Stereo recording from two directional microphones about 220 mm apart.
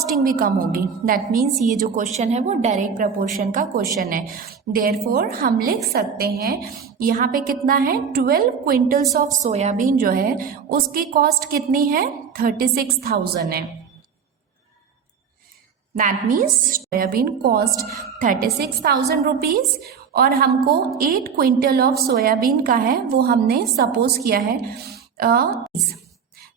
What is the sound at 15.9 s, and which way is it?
A woman's voice, 40° right (ahead or behind).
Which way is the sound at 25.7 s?
Centre (ahead or behind).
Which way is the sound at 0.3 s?
40° right (ahead or behind).